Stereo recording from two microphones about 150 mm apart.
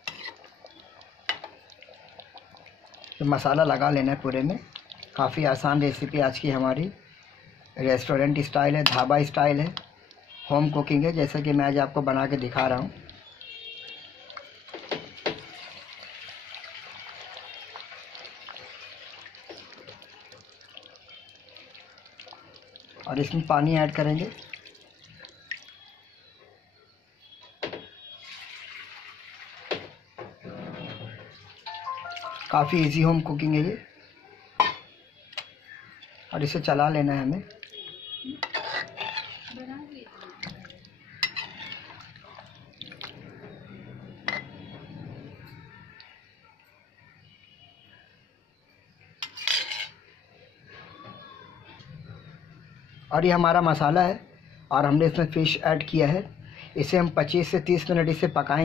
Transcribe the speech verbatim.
तो मसाला लगा लेना है पूरे में। काफ़ी आसान रेसिपी आज की हमारी, रेस्टोरेंट स्टाइल है, ढाबा स्टाइल है, होम कुकिंग है, जैसे कि मैं आज आपको बना के दिखा रहा हूँ। और इसमें पानी ऐड करेंगे। काफ़ी इजी होम कुकिंग है ये, और इसे चला लेना है हमें। और ये हमारा मसाला है और हमने इसमें फ़िश ऐड किया है। इसे हम पच्चीस से तीस मिनट इसे पकाएंगे।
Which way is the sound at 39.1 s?
35° right (ahead or behind).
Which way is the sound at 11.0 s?
5° left (ahead or behind).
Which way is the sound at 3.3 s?
5° left (ahead or behind).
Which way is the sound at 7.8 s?
5° left (ahead or behind).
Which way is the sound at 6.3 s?
5° left (ahead or behind).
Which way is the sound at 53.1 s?
5° left (ahead or behind).